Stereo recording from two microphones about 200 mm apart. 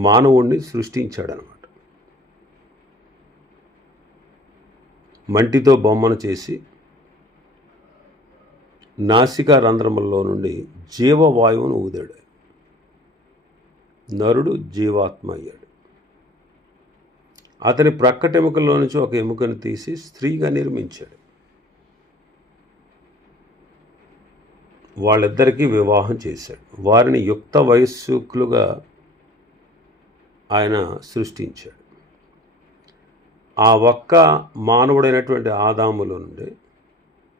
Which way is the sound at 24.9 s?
20° right (ahead or behind).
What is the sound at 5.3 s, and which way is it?
Speech, 15° right (ahead or behind).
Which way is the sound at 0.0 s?
15° right (ahead or behind).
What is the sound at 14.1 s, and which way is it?
Speech, 20° right (ahead or behind).